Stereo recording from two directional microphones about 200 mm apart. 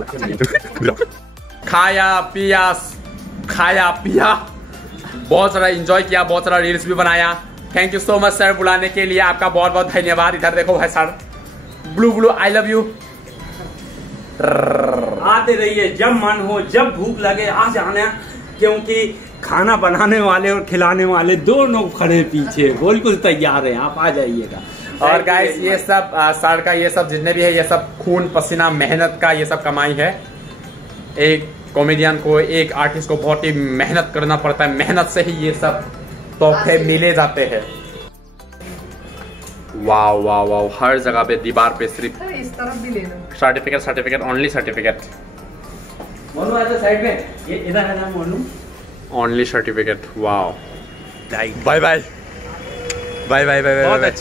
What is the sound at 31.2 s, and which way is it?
Speech, 10° right (ahead or behind).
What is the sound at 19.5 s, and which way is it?
A man's voice, 10° left (ahead or behind).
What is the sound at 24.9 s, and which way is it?
Speech, 10° right (ahead or behind).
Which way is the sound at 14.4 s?
15° right (ahead or behind).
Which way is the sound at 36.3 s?
15° right (ahead or behind).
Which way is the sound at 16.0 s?
15° left (ahead or behind).